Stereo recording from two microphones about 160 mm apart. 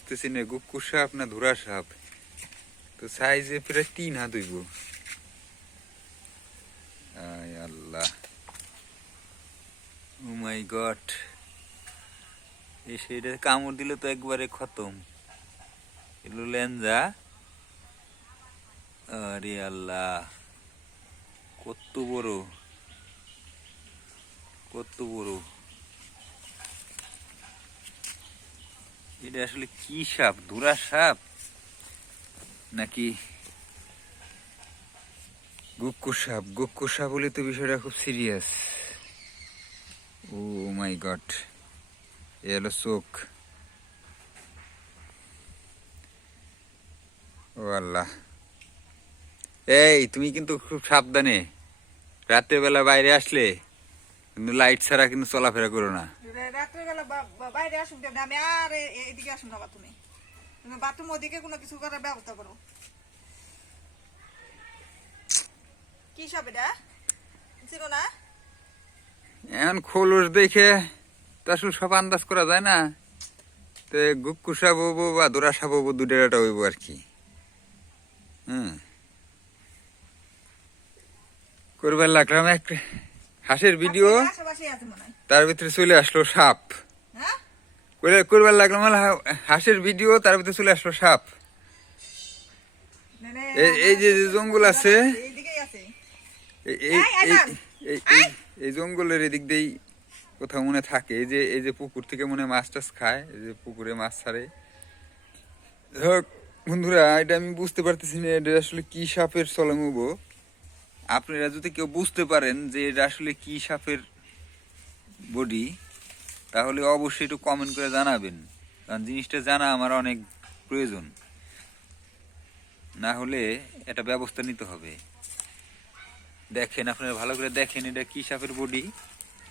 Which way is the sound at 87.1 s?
25° left (ahead or behind).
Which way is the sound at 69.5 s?
10° left (ahead or behind).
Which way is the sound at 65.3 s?
20° left (ahead or behind).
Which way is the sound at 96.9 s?
70° left (ahead or behind).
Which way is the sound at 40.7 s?
10° left (ahead or behind).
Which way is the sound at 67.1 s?
10° left (ahead or behind).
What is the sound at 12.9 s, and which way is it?
Speech, 5° left (ahead or behind).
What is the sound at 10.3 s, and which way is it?
Speech, centre (ahead or behind).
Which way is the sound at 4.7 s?
90° left.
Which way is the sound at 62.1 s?
25° left (ahead or behind).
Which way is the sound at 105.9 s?
10° left (ahead or behind).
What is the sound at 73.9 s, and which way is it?
Speech, 10° left (ahead or behind).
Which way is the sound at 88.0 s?
10° left (ahead or behind).